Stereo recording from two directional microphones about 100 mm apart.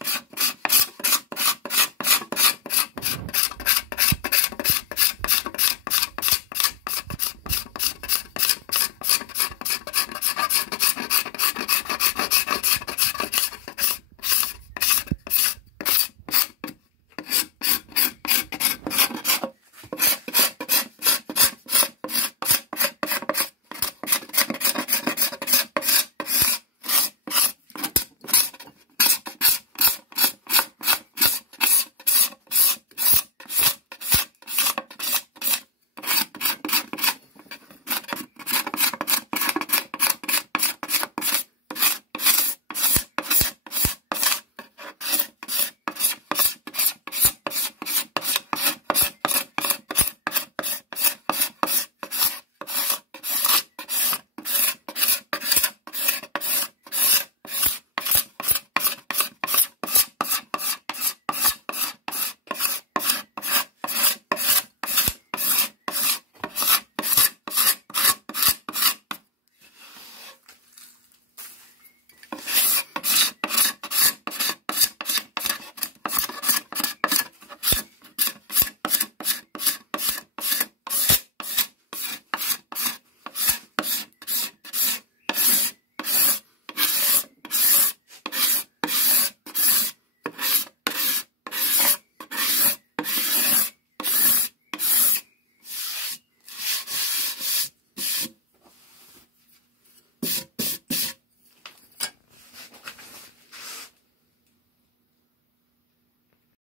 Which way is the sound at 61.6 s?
25° right (ahead or behind).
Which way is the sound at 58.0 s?
20° right (ahead or behind).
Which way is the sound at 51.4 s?
Centre (ahead or behind).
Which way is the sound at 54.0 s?
15° right (ahead or behind).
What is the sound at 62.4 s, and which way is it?
Chopping, 25° right (ahead or behind).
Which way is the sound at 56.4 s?
15° right (ahead or behind).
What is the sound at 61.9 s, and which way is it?
Chopping, centre (ahead or behind).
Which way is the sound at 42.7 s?
Centre (ahead or behind).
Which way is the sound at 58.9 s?
20° right (ahead or behind).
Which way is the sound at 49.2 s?
Centre (ahead or behind).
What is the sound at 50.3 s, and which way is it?
Chopping, 15° right (ahead or behind).